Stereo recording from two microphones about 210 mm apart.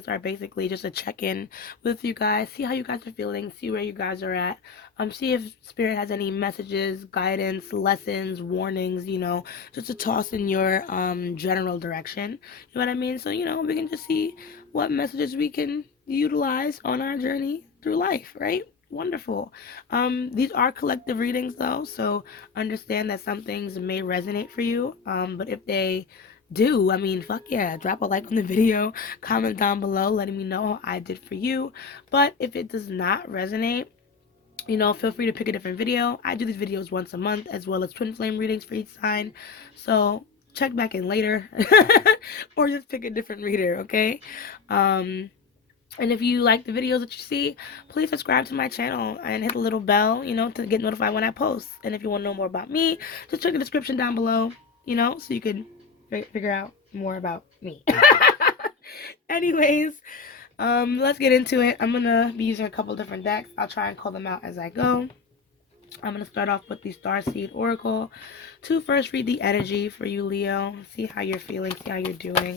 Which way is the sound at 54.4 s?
45° left (ahead or behind).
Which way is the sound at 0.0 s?
50° left (ahead or behind).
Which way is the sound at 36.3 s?
50° left (ahead or behind).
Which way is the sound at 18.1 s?
45° left (ahead or behind).